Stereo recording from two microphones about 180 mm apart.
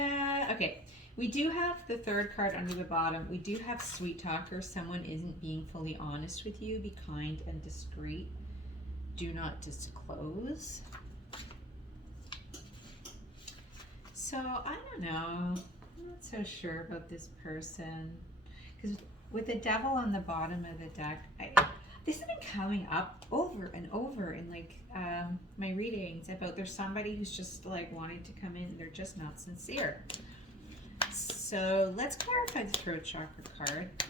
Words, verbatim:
Uh, okay, we do have the third card under the bottom. We do have sweet talker. Someone isn't being fully honest with you. Be kind and discreet. Do not disclose. So I don't know. I'm not so sure about this person. Because with the devil on the bottom of the deck, I, this has been coming up over and over in like um, my readings about there's somebody who's just like wanting to come in and they're just not sincere. So let's clarify the throat chakra card.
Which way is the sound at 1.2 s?
40° left (ahead or behind).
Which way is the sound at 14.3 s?
45° left (ahead or behind).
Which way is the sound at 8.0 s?
35° left (ahead or behind).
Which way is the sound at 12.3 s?
25° left (ahead or behind).